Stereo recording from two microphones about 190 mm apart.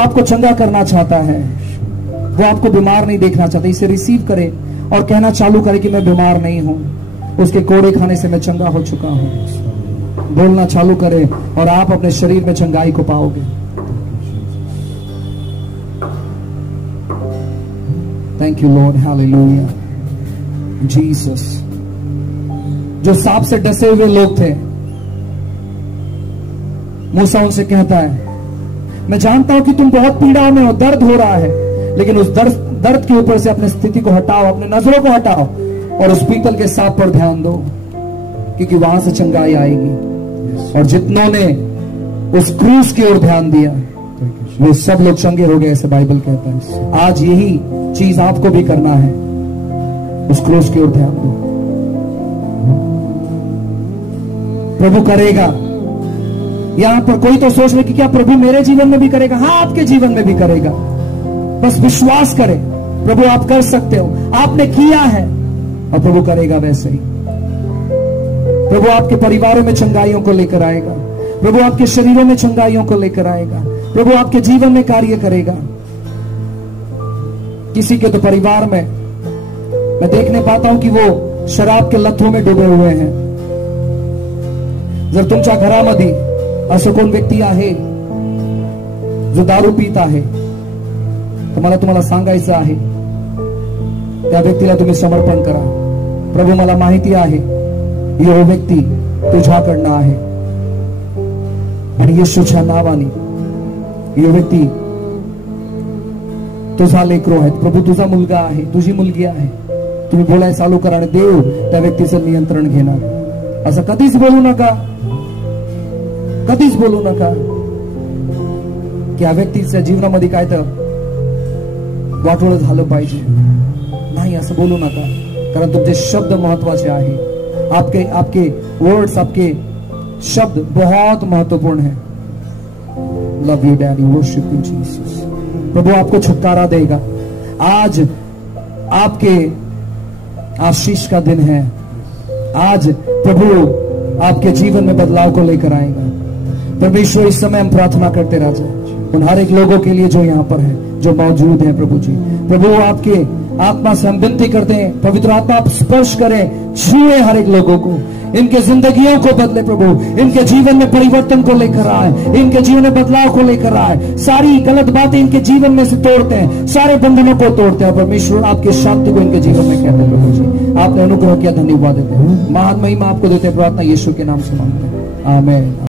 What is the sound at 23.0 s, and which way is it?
Speech, 40° right (ahead or behind).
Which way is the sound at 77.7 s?
40° right (ahead or behind).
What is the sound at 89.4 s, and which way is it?
A man's voice, 40° right (ahead or behind).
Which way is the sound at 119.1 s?
40° right (ahead or behind).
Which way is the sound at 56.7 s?
40° right (ahead or behind).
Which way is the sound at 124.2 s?
40° right (ahead or behind).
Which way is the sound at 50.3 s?
40° right (ahead or behind).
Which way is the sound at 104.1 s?
40° right (ahead or behind).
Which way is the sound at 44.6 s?
45° right (ahead or behind).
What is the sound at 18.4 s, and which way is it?
Speech, 40° right (ahead or behind).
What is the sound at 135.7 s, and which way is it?
A man's voice, 40° right (ahead or behind).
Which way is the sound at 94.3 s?
40° right (ahead or behind).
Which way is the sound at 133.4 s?
40° right (ahead or behind).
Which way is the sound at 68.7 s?
40° right (ahead or behind).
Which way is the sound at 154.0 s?
35° right (ahead or behind).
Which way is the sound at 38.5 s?
45° right (ahead or behind).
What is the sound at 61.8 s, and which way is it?
Speech, 40° right (ahead or behind).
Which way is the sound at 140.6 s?
40° right (ahead or behind).